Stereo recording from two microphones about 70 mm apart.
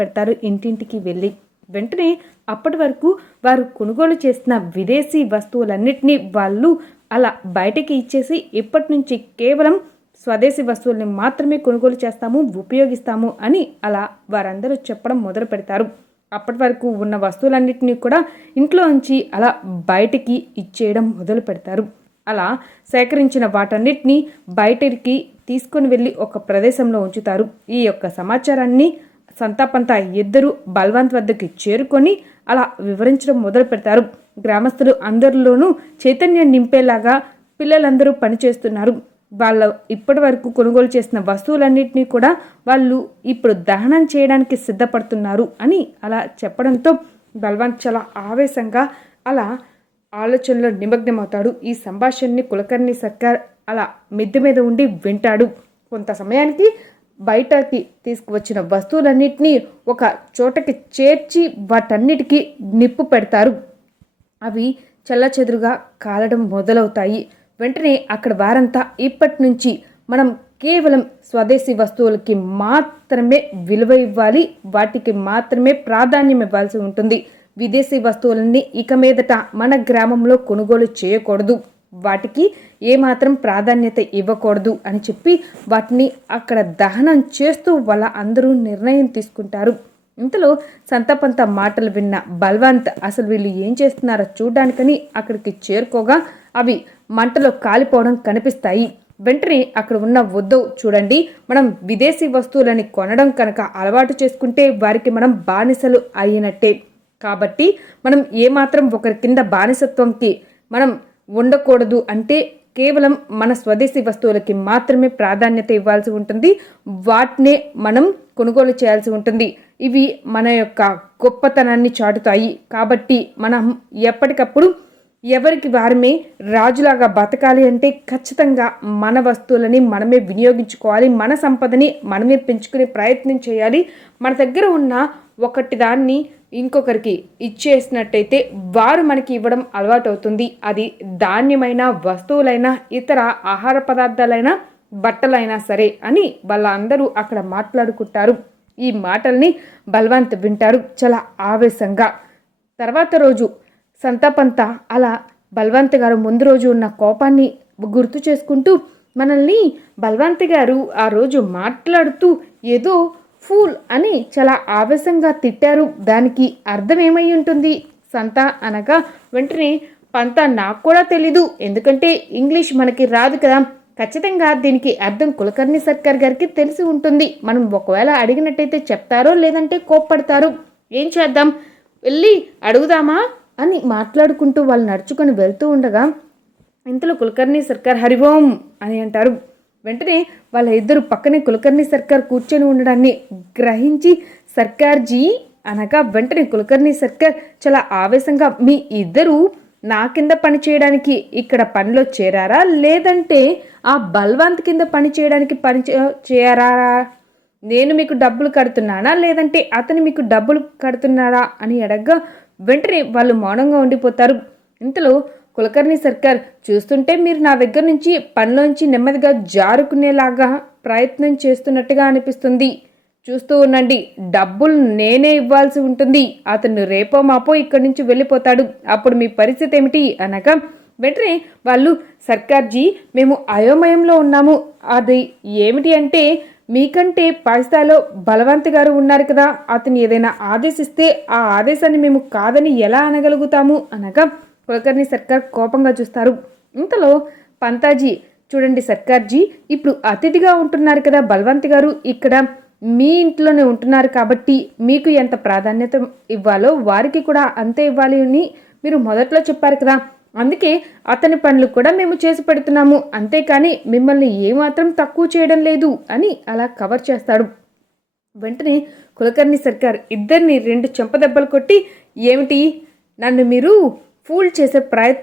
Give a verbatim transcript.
పెడతారు ఇంటింటికి వెళ్ళి. వెంటనే అప్పటి వరకు వారు కొనుగోలు చేసిన విదేశీ వస్తువులన్నిటినీ వాళ్ళు అలా బయటకి ఇచ్చేసి ఇప్పటి నుంచి కేవలం స్వదేశీ వస్తువుల్ని మాత్రమే కొనుగోలు చేస్తాము, ఉపయోగిస్తాము అని అలా వారందరూ చెప్పడం మొదలు పెడతారు. అప్పటి వరకు ఉన్న వస్తువులన్నింటినీ కూడా ఇంట్లో నుంచి అలా బయటికి ఇచ్చేయడం మొదలు పెడతారు. అలా సేకరించిన వాటన్నిటినీ బయటికి తీసుకొని వెళ్ళి ఒక ప్రదేశంలో ఉంచుతారు. ఈ యొక్క సమాచారాన్ని సంతాపంతా ఇద్దరు బల్వంత్ వద్దకి చేరుకొని అలా వివరించడం మొదలు పెడతారు. గ్రామస్తులు అందరిలోనూ చైతన్యం నింపేలాగా పిల్లలందరూ పనిచేస్తున్నారు. వాళ్ళ ఇప్పటి వరకు కొనుగోలు చేసిన వస్తువులన్నింటినీ కూడా వాళ్ళు ఇప్పుడు దహనం చేయడానికి సిద్ధపడుతున్నారు అని అలా చెప్పడంతో బల్వంత్ చాలా ఆవేశంగా అలా ఆలోచనలో నిమగ్నమవుతాడు. ఈ సంభాషణని కులకర్ణి సర్కార్ అలా మిద్దె మీద ఉండి వింటాడు. కొంత సమయానికి బయటకి తీసుకువచ్చిన వస్తువులన్నింటినీ ఒక చోటకి చేర్చి వాటన్నిటికీ నిప్పు పెడతారు. అవి చల్లచెదురుగా కాలడం మొదలవుతాయి. వెంటనే అక్కడ వారంతా ఇప్పటి నుంచి మనం కేవలం స్వదేశీ వస్తువులకి మాత్రమే విలువ ఇవ్వాలి, వాటికి మాత్రమే ప్రాధాన్యం ఇవ్వాల్సి ఉంటుంది. విదేశీ వస్తువులన్నీ ఇక మీదట మన గ్రామంలో కొనుగోలు చేయకూడదు, వాటికి ఏమాత్రం ప్రాధాన్యత ఇవ్వకూడదు అని చెప్పి వాటిని అక్కడ దహనం చేస్తూ వాళ్ళ అందరూ నిర్ణయం తీసుకుంటారు. ఇంతలో సంతాపంత మాటలు విన్న బల్వంత్ అసలు వీళ్ళు ఏం చేస్తున్నారో చూడ్డానికని అక్కడికి చేరుకోగా అవి మంటలో కాలిపోవడం కనిపిస్తాయి. వెంటనే అక్కడ ఉన్న ఉద్ధవ్, చూడండి, మనం విదేశీ వస్తువులని కొనడం కనుక అలవాటు చేసుకుంటే వారికి మనం బానిసలు అయినట్టే. కాబట్టి మనం ఏమాత్రం ఒకరి కింద బానిసత్వంకి మనం ఉండకూడదు. అంటే కేవలం మన స్వదేశీ వస్తువులకి మాత్రమే ప్రాధాన్యత ఇవ్వాల్సి ఉంటుంది, వాటినే మనం కొనుగోలు చేయాల్సి ఉంటుంది. ఇవి మన యొక్క గొప్పతనాన్ని చాటుతాయి. కాబట్టి మనం ఎప్పటికప్పుడు ఎవరికి వారమే రాజులాగా బతకాలి అంటే ఖచ్చితంగా మన వస్తువులని మనమే వినియోగించుకోవాలి, మన సంపదని మనమే పెంచుకునే ప్రయత్నం చేయాలి. మన దగ్గర ఉన్న ఒకటి దాన్ని ఇంకొకరికి ఇచ్చేసినట్టయితే వారు మనకి ఇవ్వడం అలవాటు అవుతుంది. అది ధాన్యమైన, వస్తువులైనా, ఇతర ఆహార పదార్థాలైనా, బట్టలైనా సరే అని వాళ్ళందరూ అక్కడ మాట్లాడుకుంటారు. ఈ మాటల్ని బల్వంత్ వింటారు చాలా ఆవేశంగా. తర్వాత రోజు సంతాపంతా అలా బల్వంత్ గారు ముందు రోజు ఉన్న కోపాన్ని గుర్తు చేసుకుంటూ, మనల్ని బల్వంత్ గారు ఆ రోజు మాట్లాడుతూ ఏదో ఫూల్ అని చాలా ఆవేశంగా తిట్టారు, దానికి అర్థం ఏమై ఉంటుంది సంత అనగా, వెంటనే పంత నాకు కూడా తెలీదు, ఎందుకంటే ఇంగ్లీష్ మనకి రాదు కదా, ఖచ్చితంగా దీనికి అర్థం కులకర్ణి సర్కార్ గారికి తెలిసి ఉంటుంది, మనం ఒకవేళ అడిగినట్టయితే చెప్తారో లేదంటే కోప్పడతారు, ఏం చేద్దాం, వెళ్ళి అడుగుదామా అని మాట్లాడుకుంటూ వాళ్ళు నడుచుకొని వెళ్తూ ఉండగా ఇంతలో కులకర్ణి సర్కార్ హరిఓం అని అంటారు. వెంటనే వాళ్ళ ఇద్దరు పక్కనే కులకర్ణి సర్కార్ కూర్చొని ఉండడాన్ని గ్రహించి సర్కార్జీ అనగా వెంటనే కులకర్ణి సర్కార్ చాలా ఆవేశంగా, మీ ఇద్దరు నా కింద పని చేయడానికి ఇక్కడ పనిలో చేరారా లేదంటే ఆ బల్వంత్ కింద పని చేయడానికి పని చేరారా, నేను మీకు డబ్బులు కడుతున్నానా లేదంటే అతను మీకు డబ్బులు కడుతున్నారా అని అడగగా వెంటనే వాళ్ళు మౌనంగా ఉండిపోతారు. ఇంతలో కులకర్ణి సర్కార్, చూస్తుంటే మీరు నా దగ్గర నుంచి పనిలోంచి నెమ్మదిగా జారుకునేలాగా ప్రయత్నం చేస్తున్నట్టుగా అనిపిస్తుంది, చూస్తూ ఉండండి, డబ్బులు నేనే ఇవ్వాల్సి ఉంటుంది, అతను రేపో మాపో ఇక్కడి నుంచి వెళ్ళిపోతాడు, అప్పుడు మీ పరిస్థితి ఏమిటి అనగా వెంటనే వాళ్ళు, సర్కార్జీ మేము అయోమయంలో ఉన్నాము, అది ఏమిటి అంటే మీకంటే పాకిస్తాన్లో బలవంత్ గారు ఉన్నారు కదా, అతను ఏదైనా ఆదేశిస్తే ఆ ఆదేశాన్ని మేము కాదని ఎలా అనగలుగుతాము అనగా కులకర్ణి సర్కార్ కోపంగా చూస్తారు. ఇంతలో పంతాజీ, చూడండి సర్కార్జీ, ఇప్పుడు అతిథిగా ఉంటున్నారు కదా బల్వంత్ గారు, ఇక్కడ మీ ఇంట్లోనే ఉంటున్నారు కాబట్టి మీకు ఎంత ప్రాధాన్యత ఇవ్వాలో వారికి కూడా అంతే ఇవ్వాలి అని మీరు మొదట్లో చెప్పారు కదా, అందుకే అతని పనులు కూడా మేము చేసి పెడుతున్నాము, అంతేకాని మిమ్మల్ని ఏమాత్రం తక్కువ చేయడం లేదు అని అలా కవర్ చేస్తాడు. వెంటనే కులకర్ణి సర్కార్ ఇద్దరిని రెండు చెంపదెబ్బలు కొట్టి, ఏమిటి నన్ను మీరు ఫూల్ చేసే ప్రయత్నం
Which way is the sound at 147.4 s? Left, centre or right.
Right.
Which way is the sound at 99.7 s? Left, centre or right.
Right.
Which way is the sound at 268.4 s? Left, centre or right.
Right.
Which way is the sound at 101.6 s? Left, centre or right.
Right.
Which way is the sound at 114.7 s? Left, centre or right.
Right.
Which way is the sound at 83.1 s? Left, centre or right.
Right.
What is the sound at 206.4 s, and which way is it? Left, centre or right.
Speech, right.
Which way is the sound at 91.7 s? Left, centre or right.
Right.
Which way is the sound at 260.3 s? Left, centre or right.
Right.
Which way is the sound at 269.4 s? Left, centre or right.
Right.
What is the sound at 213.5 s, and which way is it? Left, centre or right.
A woman's voice, right.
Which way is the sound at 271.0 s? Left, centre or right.
Centre.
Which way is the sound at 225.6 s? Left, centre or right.
Right.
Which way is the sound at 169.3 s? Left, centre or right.
Centre.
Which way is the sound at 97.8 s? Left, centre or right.
Right.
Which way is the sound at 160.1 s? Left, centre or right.
Centre.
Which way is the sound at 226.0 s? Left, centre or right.
Right.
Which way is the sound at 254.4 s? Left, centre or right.
Right.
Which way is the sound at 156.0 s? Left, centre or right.
Right.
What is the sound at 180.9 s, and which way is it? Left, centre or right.
A woman's voice, right.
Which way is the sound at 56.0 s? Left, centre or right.
Right.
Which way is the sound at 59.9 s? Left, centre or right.
Right.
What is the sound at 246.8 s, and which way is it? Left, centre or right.
Speech, right.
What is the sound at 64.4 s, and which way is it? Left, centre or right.
A woman's voice, right.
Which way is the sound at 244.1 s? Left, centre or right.
Right.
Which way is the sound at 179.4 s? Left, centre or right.
Right.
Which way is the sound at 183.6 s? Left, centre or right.
Right.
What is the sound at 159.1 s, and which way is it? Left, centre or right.
Speech, right.